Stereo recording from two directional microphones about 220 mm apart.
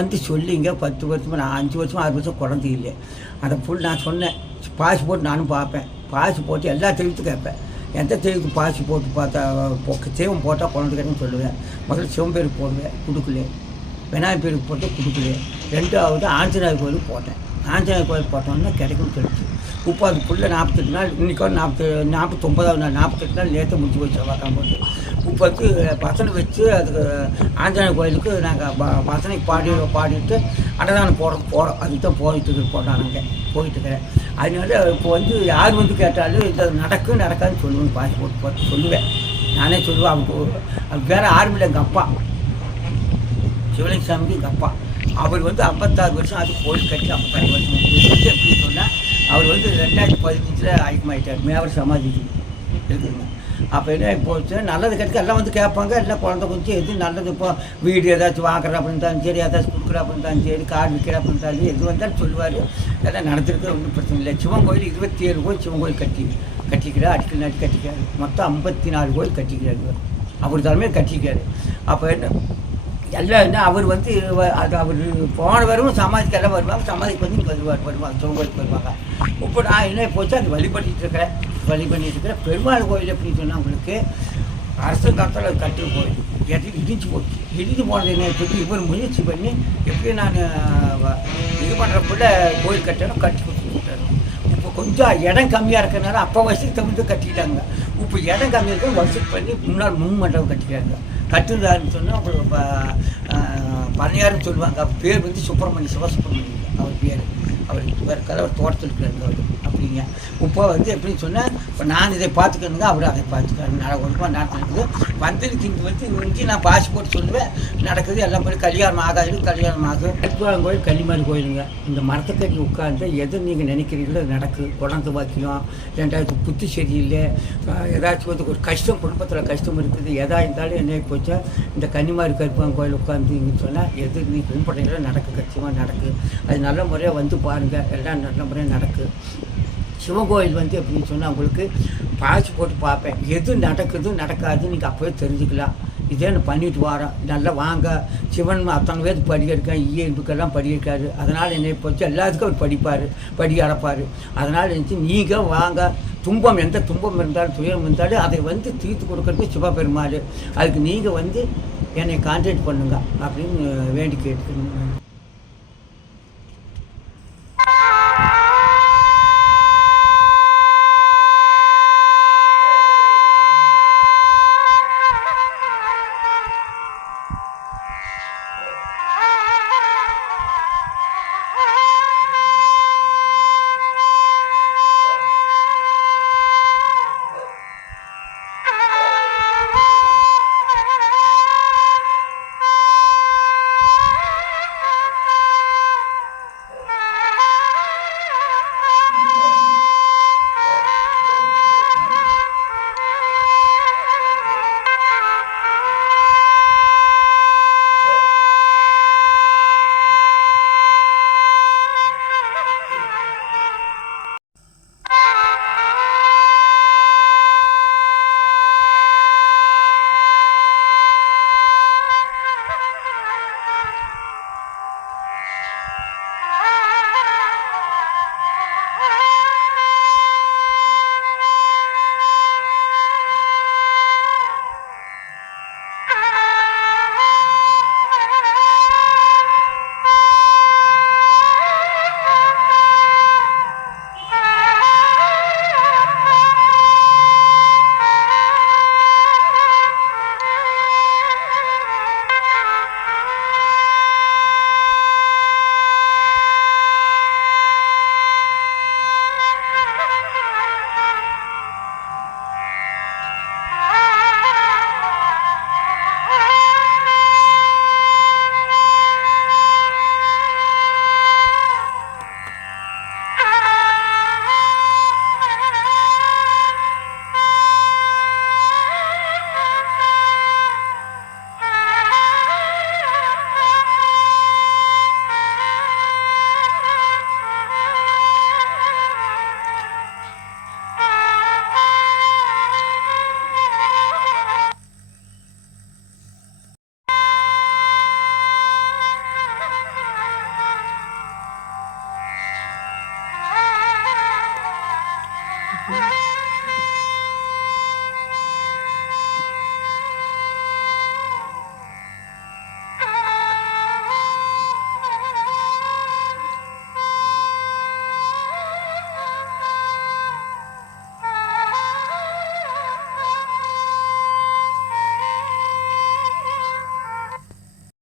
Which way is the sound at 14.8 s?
35° right (ahead or behind).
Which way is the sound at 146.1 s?
Centre (ahead or behind).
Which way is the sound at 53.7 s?
Centre (ahead or behind).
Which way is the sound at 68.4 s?
Centre (ahead or behind).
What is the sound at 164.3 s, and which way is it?
Speech, centre (ahead or behind).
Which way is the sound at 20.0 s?
Centre (ahead or behind).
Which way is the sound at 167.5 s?
45° left (ahead or behind).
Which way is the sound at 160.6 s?
5° right (ahead or behind).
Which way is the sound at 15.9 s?
Centre (ahead or behind).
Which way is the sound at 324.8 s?
30° left (ahead or behind).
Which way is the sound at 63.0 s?
Centre (ahead or behind).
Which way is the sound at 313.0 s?
25° left (ahead or behind).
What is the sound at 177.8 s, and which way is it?
Music, 50° left (ahead or behind).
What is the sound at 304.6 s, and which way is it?
Music, 35° left (ahead or behind).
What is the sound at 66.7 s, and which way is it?
Speech, centre (ahead or behind).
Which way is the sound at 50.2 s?
Centre (ahead or behind).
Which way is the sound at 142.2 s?
Centre (ahead or behind).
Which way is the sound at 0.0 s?
Centre (ahead or behind).